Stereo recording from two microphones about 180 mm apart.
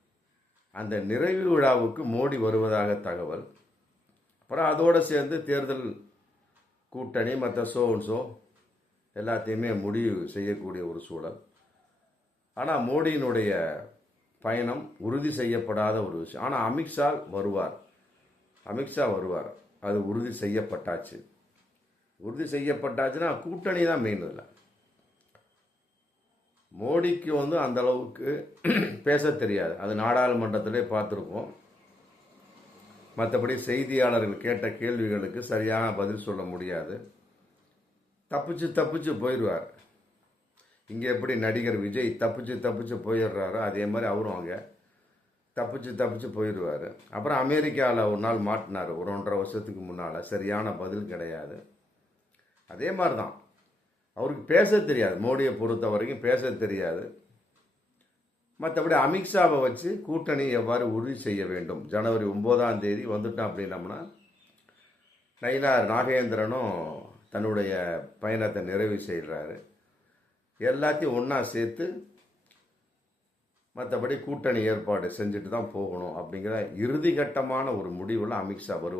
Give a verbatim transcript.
அந்த நிறைவு விழாவுக்கு மோடி வருவதாக தகவல். அப்புறம் அதோடு சேர்ந்து தேர்தல் கூட்டணி மற்ற சோ சோ எல்லாத்தையுமே முடிவு செய்யக்கூடிய ஒரு சூழல். ஆனால் மோடியினுடைய பயணம் உறுதி செய்யப்படாத ஒரு விஷயம். ஆனால் அமித்ஷா வருவார், அமித்ஷா வருவார், அது உறுதி செய்யப்பட்டாச்சு. உறுதி செய்யப்பட்டாச்சுன்னா கூட்டணி தான் மெயின். இல்லை, மோடிக்கு வந்து அந்த அளவுக்கு பேச தெரியாது. அது நாடாளுமன்றத்திலே பார்த்துருக்கோம். மற்றபடி செய்தியாளர்கள் கேட்ட கேள்விகளுக்கு சரியான பதில் சொல்ல முடியாது. தப்பிச்சு தப்பிச்சு போயிடுவார். இங்கே எப்படி நடிகர் விஜய் தப்பிச்சு தப்பிச்சு போயிடுறாரோ அதே மாதிரி அவரும் அங்கே தப்பிச்சு தப்பிச்சு போயிடுவார். அப்புறம் அமெரிக்காவில் ஒரு நாள் மாட்டினார் ஒரு ஒன்றரை வருஷத்துக்கு முன்னால். சரியான பதில் கிடையாது. அதே மாதிரி தான் அவருக்கு பேச தெரியாது. மோடியை பொறுத்த வரைக்கும் பேச தெரியாது. மற்றபடி அமித்ஷாவை வச்சு கூட்டணி எவ்வாறு உறுதி செய்ய வேண்டும். ஜனவரி ஒன்பதாம் தேதி வந்துட்டோம் அப்படின்னம்னா நயினார் நாகேந்திரனும் தன்னுடைய பயணத்தை நிறைவு செய்கிறாரு. எல்லாத்தையும் ஒன்றா சேர்த்து மற்றபடி கூட்டணி ஏற்பாடு செஞ்சுட்டு தான் போகணும் அப்படிங்கிற இறுதிக்கட்டமான ஒரு முடிவில் அமித்ஷா வருவார்.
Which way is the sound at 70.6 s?
10° left (ahead or behind).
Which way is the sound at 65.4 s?
10° left (ahead or behind).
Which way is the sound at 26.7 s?
10° left (ahead or behind).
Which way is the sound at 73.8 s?
10° left (ahead or behind).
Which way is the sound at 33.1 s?
10° left (ahead or behind).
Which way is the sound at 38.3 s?
10° left (ahead or behind).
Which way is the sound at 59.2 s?
10° left (ahead or behind).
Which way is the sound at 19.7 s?
10° left (ahead or behind).